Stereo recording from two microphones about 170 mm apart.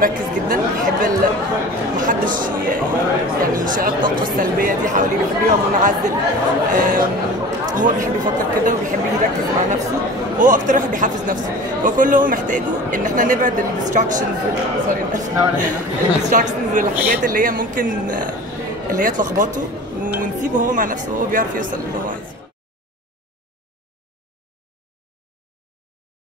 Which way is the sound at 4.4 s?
55° right (ahead or behind).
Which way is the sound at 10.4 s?
50° right (ahead or behind).